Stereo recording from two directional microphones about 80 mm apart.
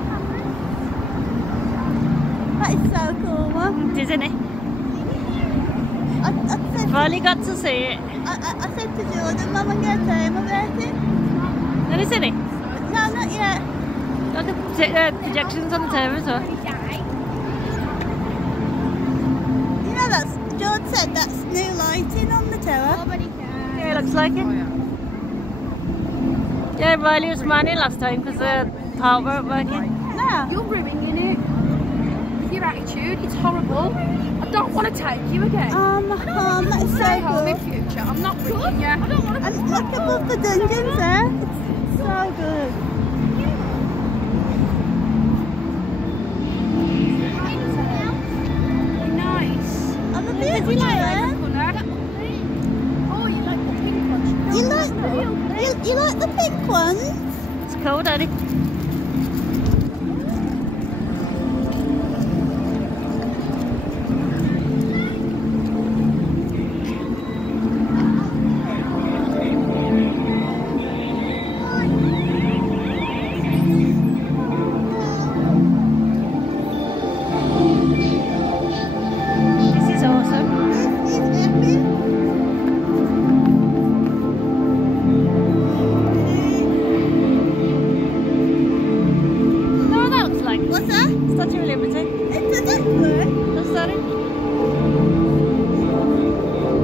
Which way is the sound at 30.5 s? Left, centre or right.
Right.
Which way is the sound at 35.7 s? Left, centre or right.
Left.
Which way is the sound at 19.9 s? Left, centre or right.
Centre.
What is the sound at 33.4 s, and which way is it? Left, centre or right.
Speech, centre.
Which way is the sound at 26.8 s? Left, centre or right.
Centre.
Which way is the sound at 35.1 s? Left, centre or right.
Right.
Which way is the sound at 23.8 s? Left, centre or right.
Centre.